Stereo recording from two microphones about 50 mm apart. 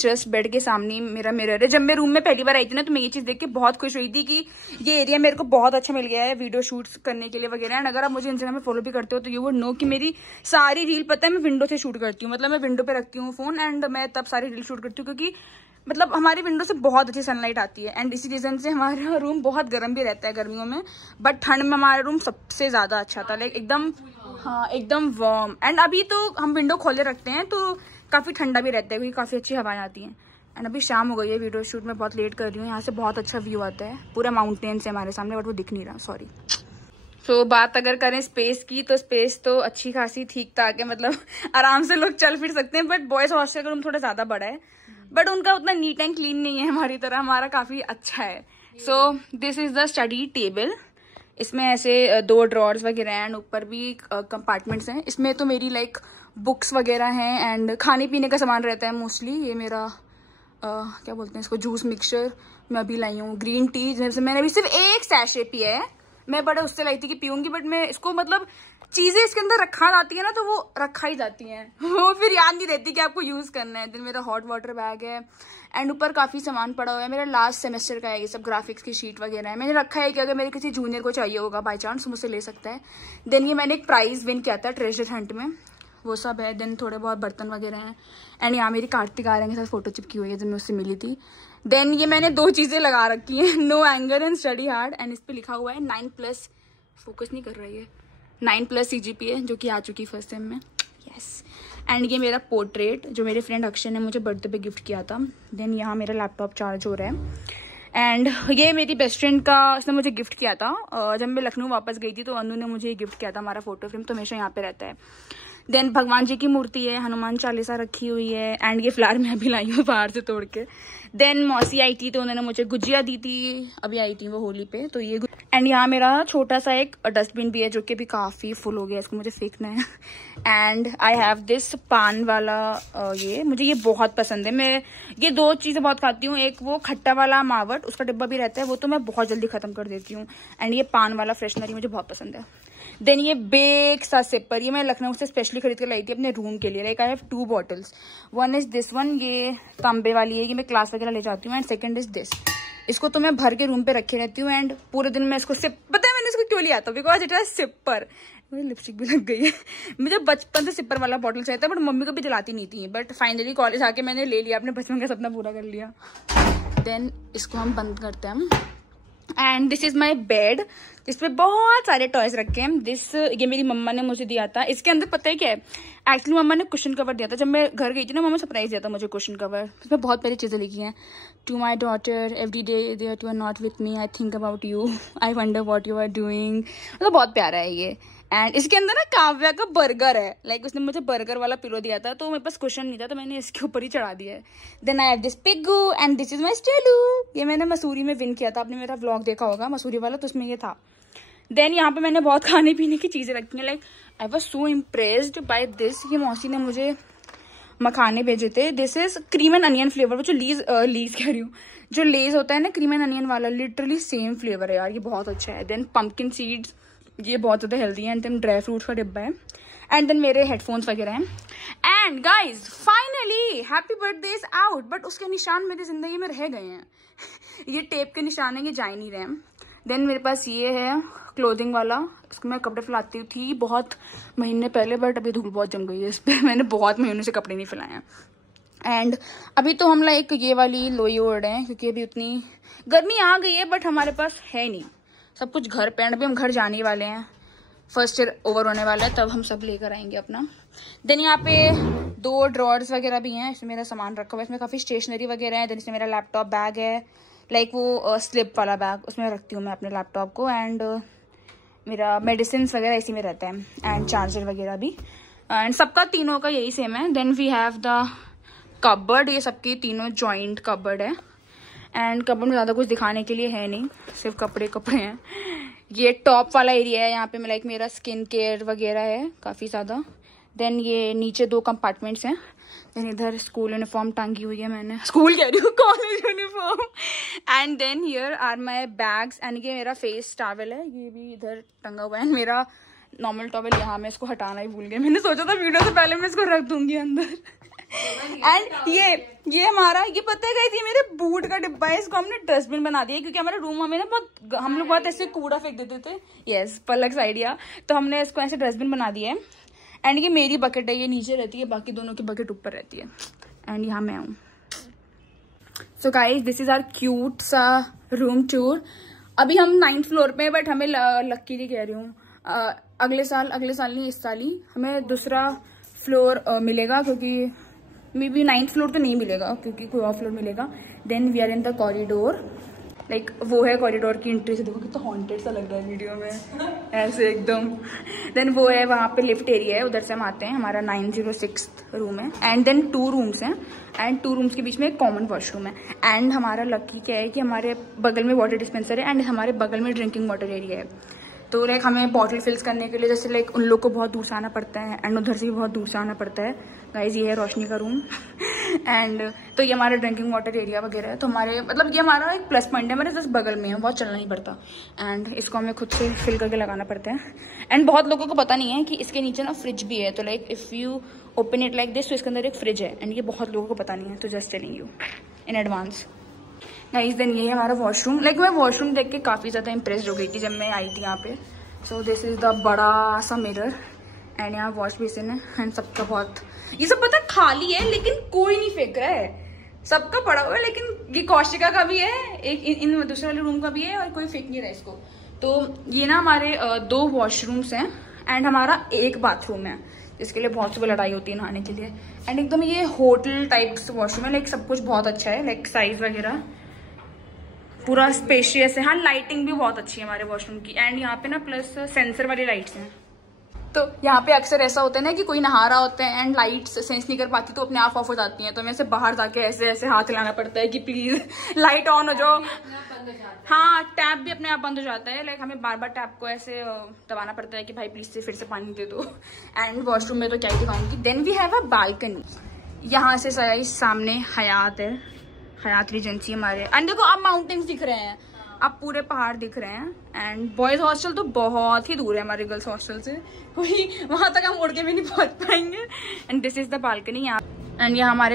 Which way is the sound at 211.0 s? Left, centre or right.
Left.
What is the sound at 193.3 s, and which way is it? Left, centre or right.
A woman's voice, left.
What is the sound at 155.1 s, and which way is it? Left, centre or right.
Speech, left.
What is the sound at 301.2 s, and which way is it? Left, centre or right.
A woman's voice, left.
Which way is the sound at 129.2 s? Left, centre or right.
Left.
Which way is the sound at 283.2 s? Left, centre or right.
Left.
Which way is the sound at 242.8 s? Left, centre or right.
Left.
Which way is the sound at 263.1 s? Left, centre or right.
Left.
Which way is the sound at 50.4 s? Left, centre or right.
Left.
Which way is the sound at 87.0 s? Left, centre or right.
Left.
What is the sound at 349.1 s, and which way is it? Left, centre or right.
A woman's voice, centre.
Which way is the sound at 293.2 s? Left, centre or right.
Left.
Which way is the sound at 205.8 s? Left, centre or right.
Left.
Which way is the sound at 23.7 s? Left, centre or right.
Left.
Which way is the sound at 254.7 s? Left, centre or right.
Left.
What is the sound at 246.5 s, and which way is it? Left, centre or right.
A woman's voice, left.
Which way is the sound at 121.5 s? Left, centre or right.
Left.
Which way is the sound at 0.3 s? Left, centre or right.
Left.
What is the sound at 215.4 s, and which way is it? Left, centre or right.
Speech, left.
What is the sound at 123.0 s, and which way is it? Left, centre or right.
Speech, left.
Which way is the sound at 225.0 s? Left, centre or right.
Left.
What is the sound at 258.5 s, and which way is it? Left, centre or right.
A woman's voice, left.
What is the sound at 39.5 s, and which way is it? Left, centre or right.
A woman's voice, left.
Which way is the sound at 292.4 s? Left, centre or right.
Left.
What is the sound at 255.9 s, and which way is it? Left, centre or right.
Speech, left.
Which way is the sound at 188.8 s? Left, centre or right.
Left.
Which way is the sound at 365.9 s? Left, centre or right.
Left.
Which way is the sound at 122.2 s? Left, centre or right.
Left.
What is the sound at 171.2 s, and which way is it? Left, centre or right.
A woman's voice, left.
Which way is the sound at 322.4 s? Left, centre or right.
Left.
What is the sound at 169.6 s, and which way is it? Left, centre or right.
A woman's voice, centre.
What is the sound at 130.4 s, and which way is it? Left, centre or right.
A woman's voice, left.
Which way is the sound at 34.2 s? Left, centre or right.
Left.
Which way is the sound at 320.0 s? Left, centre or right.
Left.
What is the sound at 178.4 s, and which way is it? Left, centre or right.
A woman's voice, left.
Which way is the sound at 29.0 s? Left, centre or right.
Left.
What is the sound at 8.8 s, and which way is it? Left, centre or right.
Speech, left.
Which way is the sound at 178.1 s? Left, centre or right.
Left.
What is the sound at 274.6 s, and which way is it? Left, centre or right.
A woman's voice, left.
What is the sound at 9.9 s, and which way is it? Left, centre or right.
A woman's voice, left.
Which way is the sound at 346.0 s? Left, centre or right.
Left.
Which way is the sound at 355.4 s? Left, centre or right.
Left.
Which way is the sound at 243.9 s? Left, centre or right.
Left.